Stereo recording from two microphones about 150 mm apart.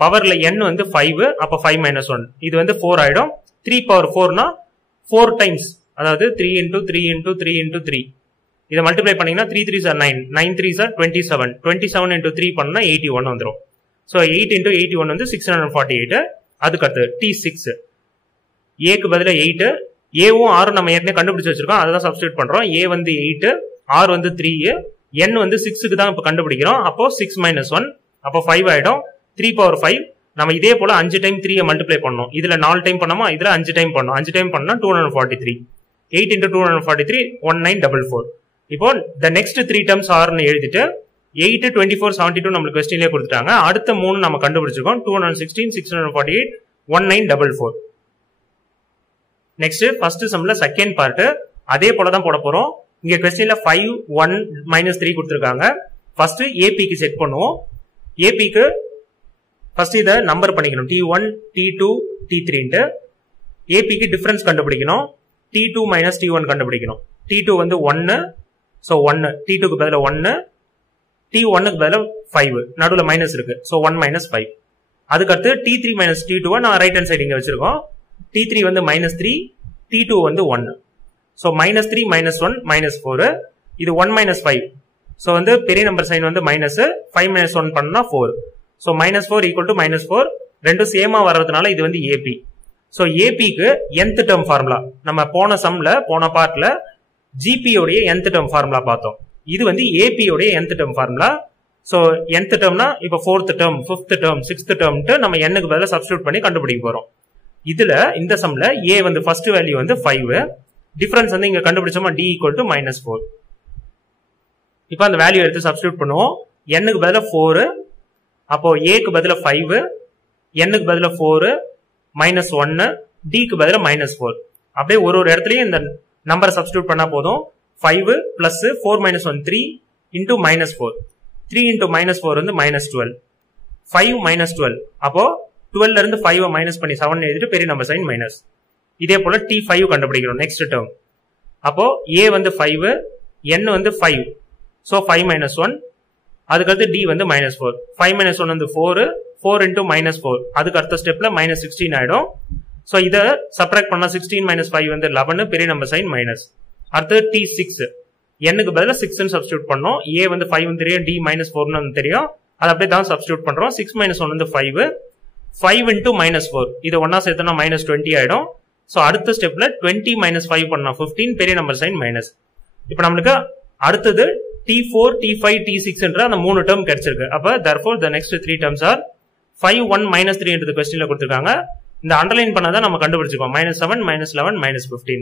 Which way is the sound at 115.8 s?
10° right (ahead or behind).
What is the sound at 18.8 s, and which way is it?
A man's voice, 5° right (ahead or behind).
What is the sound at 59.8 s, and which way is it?
A man's voice, 20° right (ahead or behind).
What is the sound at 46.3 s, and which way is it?
Speech, 5° right (ahead or behind).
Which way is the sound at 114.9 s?
5° right (ahead or behind).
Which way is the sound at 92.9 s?
15° right (ahead or behind).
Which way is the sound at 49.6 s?
Centre (ahead or behind).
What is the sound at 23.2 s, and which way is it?
Speech, 10° right (ahead or behind).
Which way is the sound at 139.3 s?
10° right (ahead or behind).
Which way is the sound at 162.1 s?
5° right (ahead or behind).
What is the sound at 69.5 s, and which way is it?
Speech, 15° right (ahead or behind).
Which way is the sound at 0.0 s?
5° right (ahead or behind).